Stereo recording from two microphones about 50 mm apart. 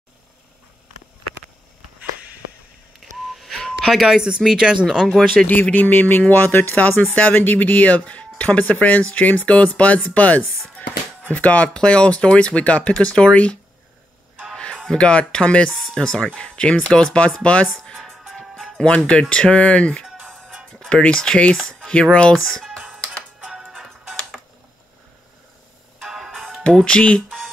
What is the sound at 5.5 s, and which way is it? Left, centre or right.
Speech, left.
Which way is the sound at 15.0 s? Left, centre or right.
Left.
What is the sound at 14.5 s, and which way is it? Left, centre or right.
Music, centre.